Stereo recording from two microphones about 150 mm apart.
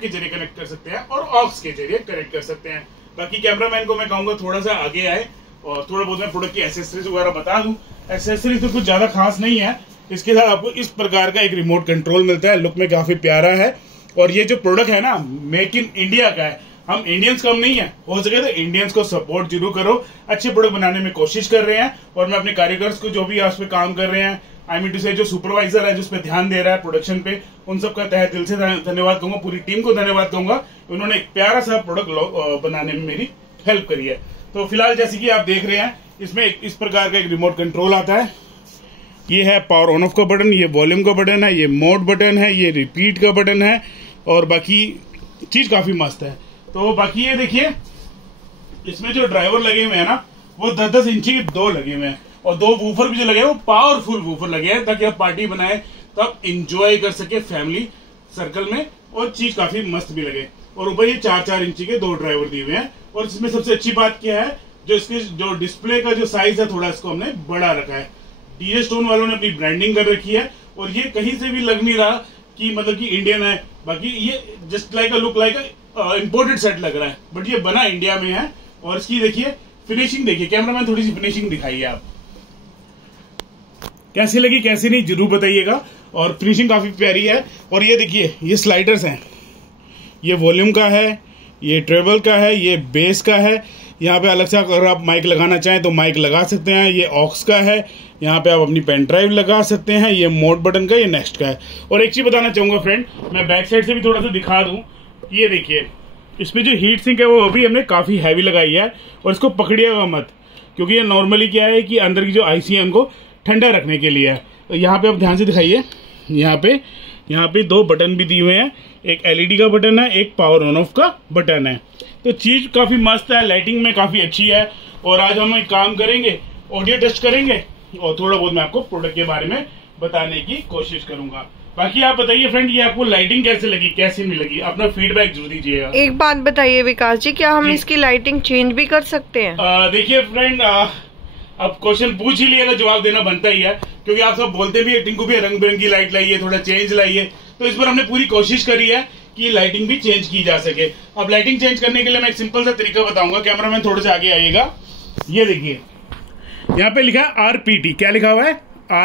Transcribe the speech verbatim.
के जरिए कनेक्ट कर सकते हैं और ऑक्स के जरिए कनेक्ट कर सकते हैं। बाकी कैमरामैन को मैं कहूंगा थोड़ा सा आगे आए और थोड़ा बहुत मैं प्रोडक्ट की एसेसरीज वगैरह बता दूं। एसेसरीज तो कुछ ज्यादा खास नहीं है। इसके साथ आपको इस प्रकार का एक रिमोट कंट्रोल मिलता है, लुक में काफी प्यारा है। और ये जो प्रोडक्ट है ना, मेक इन इंडिया का है। हम इंडियंस कम नहीं है, हो सके तो इंडियंस को सपोर्ट जरूर करो। अच्छे प्रोडक्ट बनाने में कोशिश कर रहे हैं और मैं अपने कारीगर्स को जो भी उस पर काम कर रहे हैं, आई मीन टू से जो सुपरवाइजर है, जो उस पर ध्यान दे रहा है प्रोडक्शन पे, उन सबका तहे दिल से धन्यवाद कहूंगा। पूरी टीम को धन्यवाद कहूंगा, उन्होंने एक प्यारा सा प्रोडक्ट बनाने में मेरी हेल्प करी है। तो फिलहाल जैसे कि आप देख रहे हैं, इसमें एक इस प्रकार का एक रिमोट कंट्रोल आता है। ये है पावर ऑन ऑफ का बटन, ये वॉल्यूम का बटन है, ये मोड बटन है, ये रिपीट का बटन है और बाकी चीज काफी मस्त है। तो बाकी ये देखिए, इसमें जो ड्राइवर लगे हुए हैं ना, वो दस दस इंची के दो लगे हुए हैं और दो वूफर भी जो लगे हैं वो पावरफुल वूफर लगे हैं, ताकि आप पार्टी बनाए तो आप इंजॉय कर सके फैमिली सर्कल में और चीज काफी मस्त भी लगे। और ऊपर ये चार चार इंची के दो ड्राइवर दिए हुए हैं। और इसमें सबसे अच्छी बात क्या है, जो इसके जो डिस्प्ले का जो साइज है थोड़ा इसको हमने बड़ा रखा है। डीजे स्टोन वालों ने अपनी ब्रांडिंग कर रखी है और ये कहीं से भी लग नहीं रहा कि मतलब कि इंडियन है। बाकी ये just like a look like a imported set लग रहा है, बट ये बना इंडिया में है। और इसकी देखिए फिनिशिंग, देखिए कैमरामैन थोड़ी सी फिनिशिंग दिखाइए आप, कैसी लगी कैसी नहीं जरूर बताइएगा। और फिनिशिंग काफी प्यारी है। और ये देखिए, ये स्लाइडर्स हैं, ये वॉल्यूम का है, ये ट्रेबल का है, ये बेस का है। यहाँ पे अलग से अगर आप माइक लगाना चाहें तो माइक लगा सकते हैं। ये ऑक्स का है, यहाँ पे आप अपनी पेन ड्राइव लगा सकते हैं। ये मोड बटन का, ये नेक्स्ट का है। और एक चीज बताना चाहूंगा फ्रेंड, मैं बैक साइड से भी थोड़ा सा दिखा दूं। ये देखिए, इसमें जो हीट सिंक है वो अभी हमने काफी हैवी लगाई है और इसको पकड़िएगा मत, क्योंकि ये नॉर्मली क्या है कि अंदर की जो आईसी है उनको ठंडा रखने के लिए है। तो यहाँ पे आप ध्यान से दिखाइए, यहाँ पे यहाँ पे दो बटन भी दिए हुए हैं, एक एलईडी का बटन है, एक पावर ऑन ऑफ का बटन है। तो चीज काफी मस्त है, लाइटिंग में काफी अच्छी है। और आज हम एक काम करेंगे, ऑडियो टेस्ट करेंगे और थोड़ा बहुत मैं आपको प्रोडक्ट के बारे में बताने की कोशिश करूंगा। बाकी आप बताइए फ्रेंड, ये आपको लाइटिंग कैसे लगी कैसी नहीं लगी, अपना फीडबैक जरूर दीजिएगा। एक बात बताइए विकास जी, क्या हम इसकी लाइटिंग चेंज भी कर सकते हैं? देखिए फ्रेंड, अब क्वेश्चन पूछ ही लिया तो जवाब देना बनता ही है, क्योंकि आप सब बोलते भी है टिंकू भी रंग बिरंगी लाइट लाइए, थोड़ा चेंज लाइए। तो इस बार हमने पूरी कोशिश करी है कि लाइटिंग भी चेंज की जा सके। अब लाइटिंग चेंज करने के लिए मैं एक सिंपल सा तरीका बताऊंगा। कैमरामैन थोड़े से आगे आइएगा। ये देखिए, यहाँ पे लिखा है आरपीटी। क्या लिखा हुआ है?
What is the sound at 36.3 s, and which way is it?
A man's voice, 20° left (ahead or behind).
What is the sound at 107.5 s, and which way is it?
A man's voice, 20° right (ahead or behind).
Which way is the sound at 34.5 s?
15° left (ahead or behind).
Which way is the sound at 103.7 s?
35° left (ahead or behind).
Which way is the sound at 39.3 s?
90° left.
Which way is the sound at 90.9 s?
60° left (ahead or behind).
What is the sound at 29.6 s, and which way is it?
Speech, 15° left (ahead or behind).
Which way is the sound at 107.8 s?
35° right (ahead or behind).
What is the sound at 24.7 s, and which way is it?
A man's voice, 20° left (ahead or behind).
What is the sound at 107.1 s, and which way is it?
Speech, 5° right (ahead or behind).